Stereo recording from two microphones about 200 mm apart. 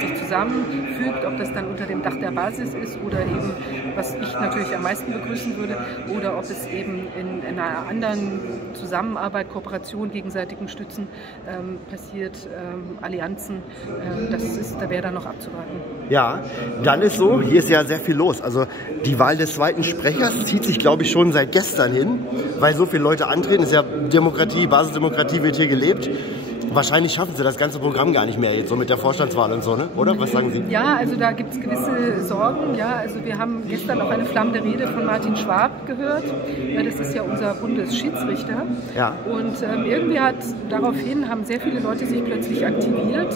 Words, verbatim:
sich zusammenfügt, ob das dann unter dem Dach der Basis ist oder eben, was ich natürlich am meisten begrüßen würde, oder ob es eben in einer anderen Zusammenarbeit, Kooperation, gegenseitigem Stützen ähm, passiert, ähm, Allianzen, äh, das ist, da wäre dann noch abzuwarten. Ja, dann ist so, hier ist ja sehr viel los. Also die Wahl des zweiten Sprechers zieht sich, glaube ich, schon seit gestern hin, weil so viele Leute antreten. Es ist ja Demokratie, Basisdemokratie wird hier gelebt. Wahrscheinlich schaffen Sie das ganze Programm gar nicht mehr jetzt so mit der Vorstandswahl und so, ne? Oder? Was sagen Sie? Ja, also da gibt es gewisse Sorgen. Ja, also wir haben gestern auch eine flammende Rede von Martin Schwab gehört. Das ist ja unser Bundesschiedsrichter. Ja. Und ähm, irgendwie hat daraufhin haben sehr viele Leute sich plötzlich aktiviert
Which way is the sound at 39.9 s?
5° left (ahead or behind).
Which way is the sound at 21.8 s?
20° left (ahead or behind).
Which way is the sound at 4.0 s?
30° left (ahead or behind).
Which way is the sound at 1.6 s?
10° left (ahead or behind).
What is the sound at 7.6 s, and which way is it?
Speech, centre (ahead or behind).